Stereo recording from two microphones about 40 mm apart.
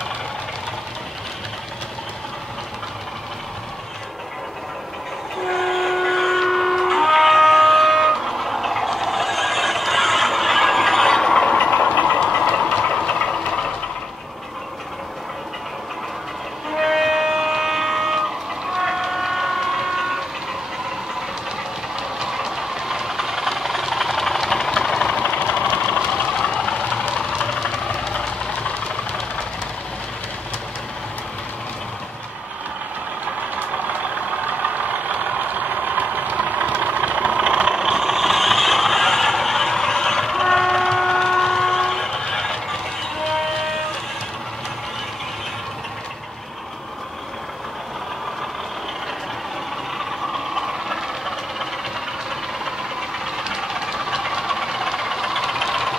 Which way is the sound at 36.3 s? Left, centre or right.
Right.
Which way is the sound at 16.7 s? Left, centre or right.
Centre.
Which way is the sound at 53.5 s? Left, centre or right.
Centre.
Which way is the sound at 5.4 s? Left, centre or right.
Centre.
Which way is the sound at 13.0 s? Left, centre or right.
Left.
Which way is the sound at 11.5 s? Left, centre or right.
Left.